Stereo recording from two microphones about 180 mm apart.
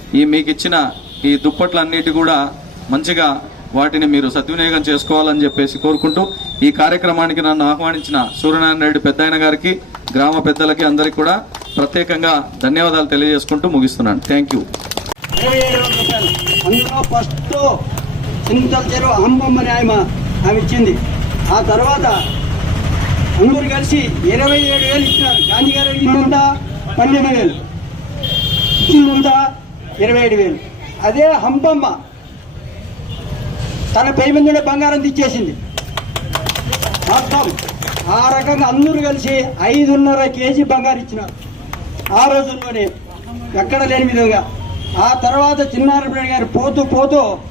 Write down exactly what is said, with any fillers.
ఈ మీకు ఇచ్చిన ఈ దుప్పట్లన్నిటి కూడా మంచిగా వాటిని మీరు సద్వినియోగం చేసుకోవాలని చెప్పేసి కోరుకుంటూ ఈ కార్యక్రమానికి నన్ను ఆహ్వానించిన సూర్యనారాయణ రెడ్డి పెద్దాయన గారికి, గ్రామ పెద్దలకి అందరికీ కూడా ప్రత్యేకంగా ధన్యవాదాలు తెలియజేసుకుంటూ ముగిస్తున్నాను. Thank you. అందులో ఫస్ట్ చింతల చెరువు అమ్మమ్మని ఆమె ఆమె ఇచ్చింది. ఆ తర్వాత అందరూ కలిసి ఇరవై ఏడు వేలు ఇచ్చినారు. గాంధీ గారు ఇచ్చిందా పన్నెండు వేలు ఇచ్చిందా ఇరవై ఏడు వేలు. అదే హంపమ్మ తన పై మీద బంగారం తెచ్చేసింది మొత్తం. ఆ రకంగా అందరూ కలిసి ఐదున్నర కేజీ బంగారం ఇచ్చినారు ఆ రోజుల్లోనే, ఎక్కడ లేని విధంగా. ఆ తర్వాత చిన్నారెడ్డి గారు పోతూ పోతూ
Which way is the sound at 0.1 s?
45° right (ahead or behind).